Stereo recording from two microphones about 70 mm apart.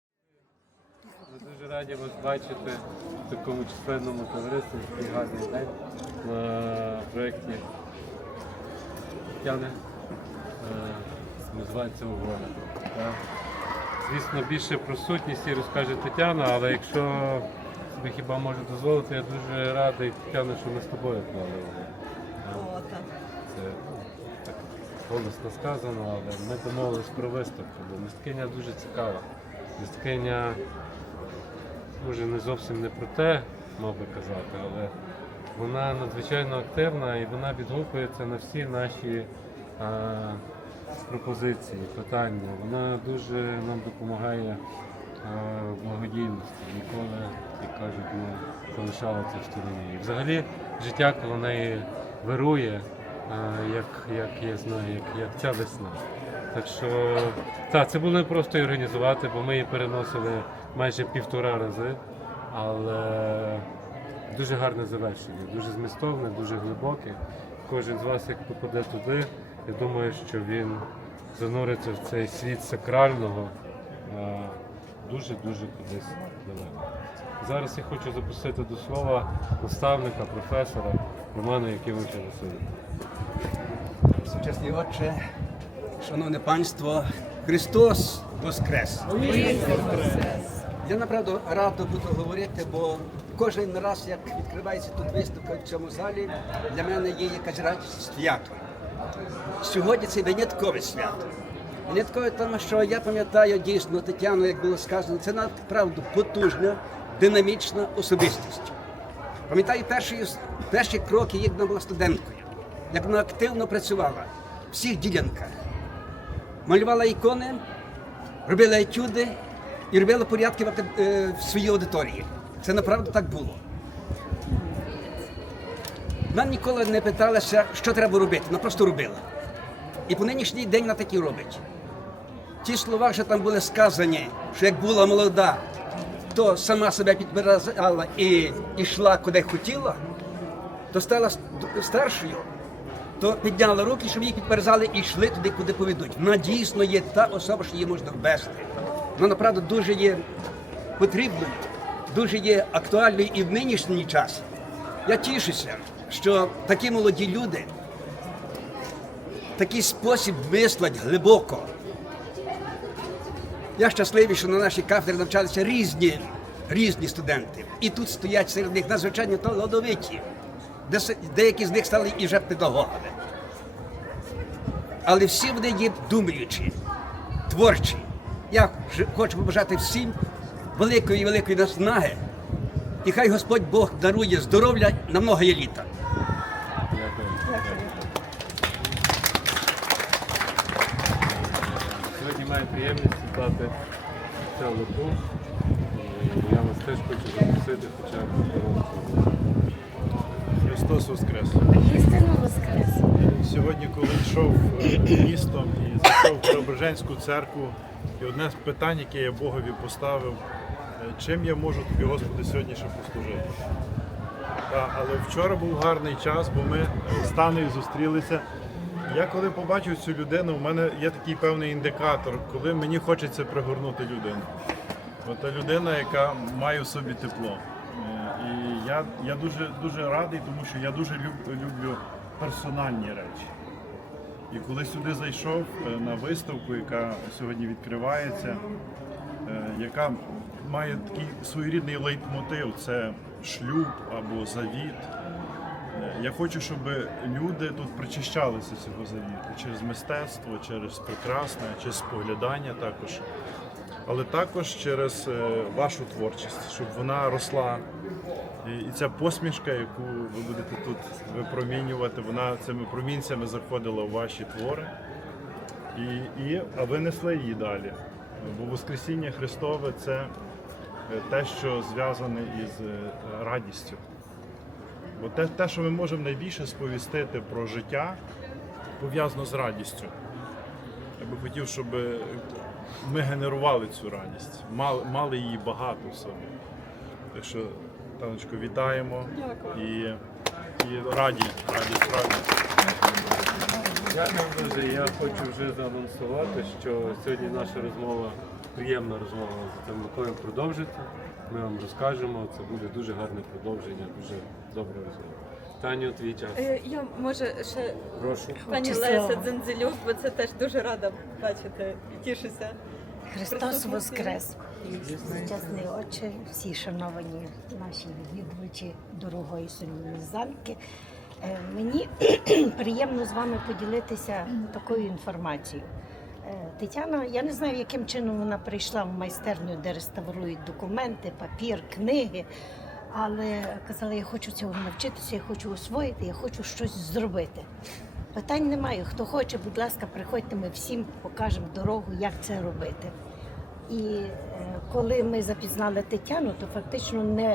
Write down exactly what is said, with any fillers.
Ми дуже раді вас бачити в такому численному товаристві, в такий гарний день на проєкті Тетяни «Самозванці у городі». Звісно, більше про сутність розкаже Тетяна, але якщо собі хіба можу дозволити, я дуже радий, Тетяна, що ми з тобою клали. Це так голосно сказано, але ми домовились про виставку, бо мисткиня дуже цікава. Мисткиня, може, не зовсім не про те, мав би казати, але вона надзвичайно активна і вона відгукується на всі наші а, пропозиції, питання. Вона дуже нам допомагає а, в благодійності, ніколи, як кажуть, не залишалася в стороні. І взагалі життя коло неї вирує, а, як, як я знаю, як, як ця весна. Так що, так, це було не просто її організувати, бо ми її переносили майже півтора рази, але дуже гарне завершення, дуже змістовне, дуже глибоке. Кожен з вас, як попаде туди, я думаю, що він зануриться в цей світ сакрального дуже-дуже кудись далеко. Зараз я хочу запросити до слова наставника, професора Романа Якимовича Васильова. Сучасний Отче, шановне панство, Христос Воскрес! Я направду радо буду говорити, бо кожен раз, як відкривається тут виставка в цьому залі, для мене є якась радість свято. Сьогодні це виняткове свято. Виняткове тому, що я пам'ятаю дійсно Тетяну, як було сказано, це направду потужна, динамічна особистість. Пам'ятаю перші, перші кроки, як вона була студенткою, як вона активно працювала в всіх ділянках. Малювала ікони, робила етюди і робила порядки в своїй аудиторії. Це направду так було. Вона ніколи не питалася, що треба робити, вона просто робила. І по нинішній день вона так і робить. Ті слова, що там були сказані, що як була молода, то сама себе підбирала і йшла куди хотіла, то стала старшою, то підняла руки, щоб її підперезали і йшли туди, куди поведуть. Вона дійсно є та особа, що її можна ввести. Вона, направду, дуже є потрібною, дуже є актуальною і в нинішній час. Я тішуся, що такі молоді люди, такий спосіб мислять глибоко. Я щасливий, що на нашій кафедрі навчалися різні, різні студенти. І тут стоять серед них надзвичайно талановиті. Деякі з них стали і вже педагогами. Але всі вони є думаючі, творчі. Я хочу побажати всім великої-великої наснаги. І хай Господь Бог дарує здоров'я на многоє літа. Сьогодні маю приємність вітати цю лоту. Я вас теж хочу запросити хоча б Христос Воскрес! Христос Воскрес! Сьогодні, коли йшов містом і зайшов в Преображенську церкву, і одне з питань, яке я Богові поставив, чим я можу тобі, Господи, сьогодні ще послужити. Та, але вчора був гарний час, бо ми з Танею зустрілися. Я коли побачив цю людину, в мене є такий певний індикатор, коли мені хочеться пригорнути людину. От та людина, яка має в собі тепло. І я, я дуже, дуже радий, тому що я дуже люб, люблю персональні речі. І коли сюди зайшов на виставку, яка сьогодні відкривається, яка має такий своєрідний лейтмотив – це шлюб або завіт. Я хочу, щоб люди тут причащалися цього завіту через мистецтво, через прекрасне, через споглядання також. Але також через вашу творчість, щоб вона росла. І ця посмішка, яку ви будете тут випромінювати, вона цими промінцями заходила в ваші твори. І, і, а ви несли її далі. Бо Воскресіння Христове – це те, що зв'язане із радістю. Бо те, те, що ми можемо найбільше сповістити про життя, пов'язано з радістю. Я би хотів, щоб ми генерували цю радість, мали, мали її багато в собі. Так що, Танечко, вітаємо і, і раді, раді справді. Дякую дуже. Я хочу вже заанонсувати, що сьогодні наша розмова, приємна розмова з цим Лукою продовжиться. Ми вам розкажемо, це буде дуже гарне продовження, дуже добра розмова. Таню, твій час. Я, може, ще Прошу. Пані Леся Дзензелюк, бо це теж дуже рада бачити, тішуся. Христос Воскрес! Сучасний Отче, всі шановані наші відвідувачі дорогої Солізанки. Мені приємно з вами поділитися такою інформацією. Тетяна, я не знаю, яким чином вона прийшла в майстерню, де реставрують документи, папір, книги, але казала, я хочу цього навчитися, я хочу освоїти, я хочу щось зробити. Питань немає, хто хоче, будь ласка, приходьте, ми всім покажемо дорогу, як це робити. І коли ми запізнали Тетяну, то фактично не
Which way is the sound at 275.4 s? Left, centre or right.
Centre.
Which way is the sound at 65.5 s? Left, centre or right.
Right.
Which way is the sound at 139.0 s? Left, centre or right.
Centre.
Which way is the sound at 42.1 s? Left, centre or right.
Right.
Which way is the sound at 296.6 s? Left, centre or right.
Right.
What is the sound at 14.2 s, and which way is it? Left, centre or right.
Speech, centre.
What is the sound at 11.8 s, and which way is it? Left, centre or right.
Speech, right.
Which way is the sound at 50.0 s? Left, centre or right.
Centre.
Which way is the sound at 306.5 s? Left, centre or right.
Left.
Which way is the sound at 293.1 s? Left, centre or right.
Right.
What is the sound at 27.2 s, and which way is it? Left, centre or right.
A man's voice, centre.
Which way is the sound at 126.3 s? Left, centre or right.
Centre.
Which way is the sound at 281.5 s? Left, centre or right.
Centre.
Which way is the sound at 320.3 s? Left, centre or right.
Centre.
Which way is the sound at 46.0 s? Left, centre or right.
Centre.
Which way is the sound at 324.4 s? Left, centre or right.
Centre.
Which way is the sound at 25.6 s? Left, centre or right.
Centre.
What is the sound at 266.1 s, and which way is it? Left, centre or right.
Speech, centre.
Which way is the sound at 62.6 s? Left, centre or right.
Right.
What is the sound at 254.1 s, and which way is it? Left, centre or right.
Speech, centre.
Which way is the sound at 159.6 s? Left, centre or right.
Centre.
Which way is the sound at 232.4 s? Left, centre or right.
Right.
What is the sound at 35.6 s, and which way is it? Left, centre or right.
A man's voice, centre.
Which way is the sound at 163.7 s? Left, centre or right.
Centre.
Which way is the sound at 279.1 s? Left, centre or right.
Centre.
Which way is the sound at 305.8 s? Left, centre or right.
Centre.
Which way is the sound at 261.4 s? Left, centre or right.
Centre.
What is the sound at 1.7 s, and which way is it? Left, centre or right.
Speech, right.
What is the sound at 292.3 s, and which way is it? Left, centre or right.
Speech, right.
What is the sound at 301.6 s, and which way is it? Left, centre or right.
Speech, right.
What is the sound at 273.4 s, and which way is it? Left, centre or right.
Speech, centre.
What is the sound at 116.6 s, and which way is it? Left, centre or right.
A man's voice, centre.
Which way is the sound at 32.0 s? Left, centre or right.
Centre.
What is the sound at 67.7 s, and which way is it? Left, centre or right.
Speech, right.